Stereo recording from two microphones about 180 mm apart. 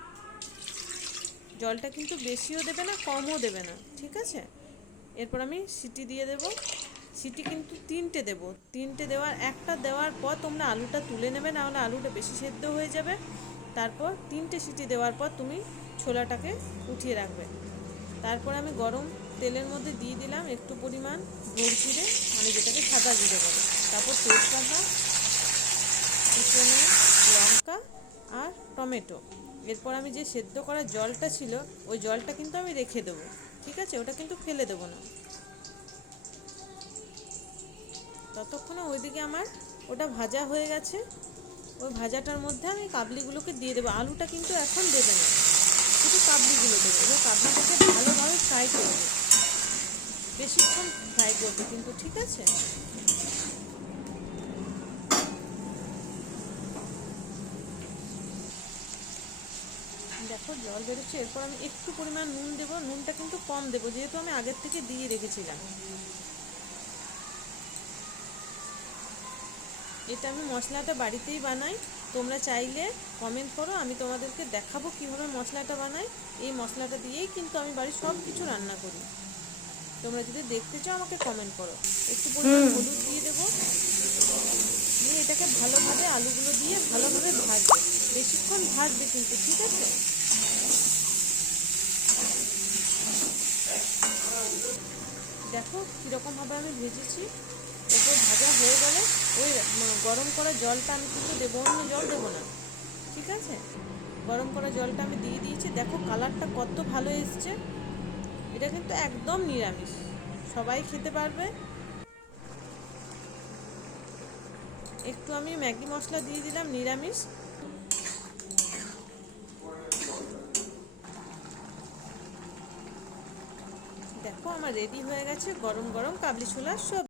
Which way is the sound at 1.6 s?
35° left (ahead or behind).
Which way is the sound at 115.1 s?
30° left (ahead or behind).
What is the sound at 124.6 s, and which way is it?
Speech, 30° left (ahead or behind).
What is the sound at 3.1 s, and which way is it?
A woman's voice, 40° left (ahead or behind).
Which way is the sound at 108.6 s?
30° left (ahead or behind).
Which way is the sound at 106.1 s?
30° left (ahead or behind).